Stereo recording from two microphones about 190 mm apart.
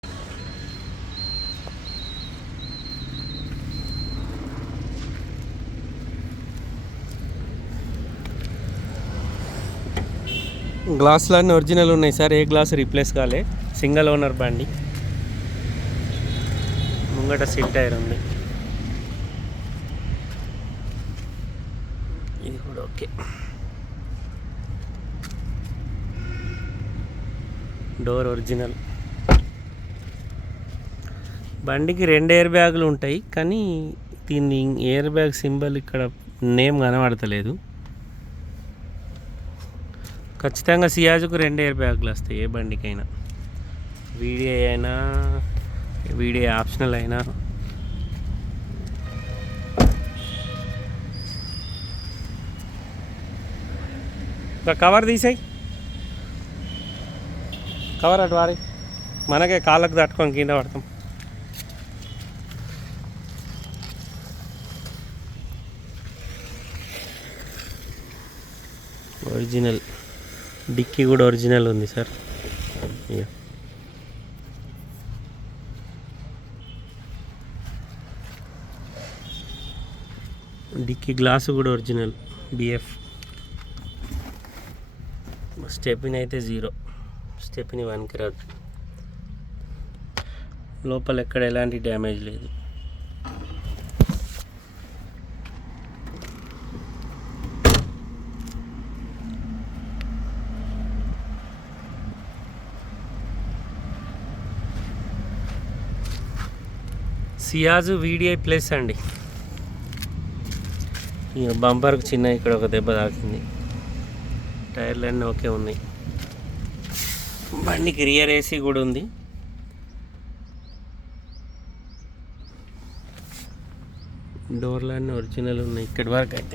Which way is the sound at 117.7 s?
5° left (ahead or behind).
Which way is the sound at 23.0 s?
5° left (ahead or behind).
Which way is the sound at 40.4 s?
5° left (ahead or behind).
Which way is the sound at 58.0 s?
20° left (ahead or behind).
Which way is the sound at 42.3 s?
Centre (ahead or behind).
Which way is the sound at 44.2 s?
15° right (ahead or behind).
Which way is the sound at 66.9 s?
75° left (ahead or behind).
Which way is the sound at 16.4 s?
65° left (ahead or behind).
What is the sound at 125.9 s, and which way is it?
Speech, 20° left (ahead or behind).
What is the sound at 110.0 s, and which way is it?
Vehicle, 15° left (ahead or behind).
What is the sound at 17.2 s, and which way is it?
Speech, centre (ahead or behind).